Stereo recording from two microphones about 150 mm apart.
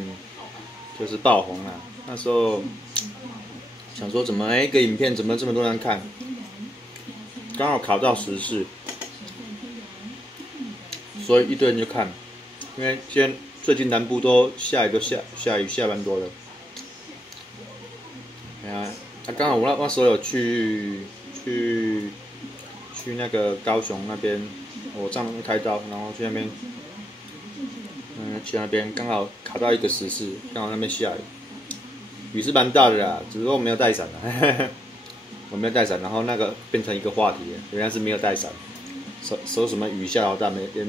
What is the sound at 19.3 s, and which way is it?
Speech, 5° left (ahead or behind).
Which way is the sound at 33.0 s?
30° right (ahead or behind).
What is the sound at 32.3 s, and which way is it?
Speech, 10° left (ahead or behind).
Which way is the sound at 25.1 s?
10° left (ahead or behind).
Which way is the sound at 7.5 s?
10° left (ahead or behind).